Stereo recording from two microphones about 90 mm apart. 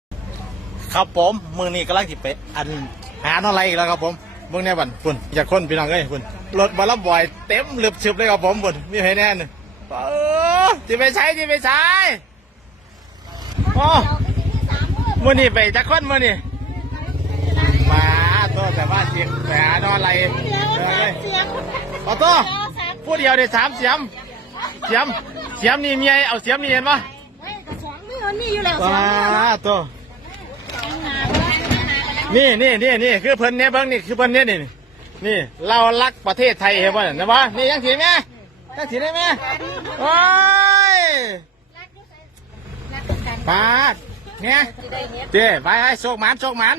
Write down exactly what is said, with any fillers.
ครับผมมือนี้กำลังที่ไปอันหาอะไรอีกแล้วครับผมเมื่อนี้บันคุณอยากคนพี่น้องเอ้ยคุณรถบอลลับบอยเต็มหลืบฉึบเลยครับผมคุณมีใครแน่นเออจีไปใช้จีไปใช้โอ้มือนี้ไปจักคนมือนี้มาตัวแต่ว่าเสียงแต่หาอะไรเลยขอตัวพูดเดียวได้สามเสียมเสียมเสียมนี่มีไอเอาเสียมนี่เห็นปะมาตัวนี่นี่นี่นี่คือเพิ่นเนี่ยเบิ้งนี่คือเพิ่นเนี่ยนี่นี่เรารักประเทศไทยเห็นป่ะนะวะนี่ยังถีไหมยังถีได้ไหมโอ้ยปาดเนี่ยเจ๊ไปให้โชคหมานโชคหมาน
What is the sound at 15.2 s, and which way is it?
Speech, 15° right (ahead or behind).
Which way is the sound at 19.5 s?
40° right (ahead or behind).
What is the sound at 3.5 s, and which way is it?
Speech, 20° left (ahead or behind).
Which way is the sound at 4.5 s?
10° left (ahead or behind).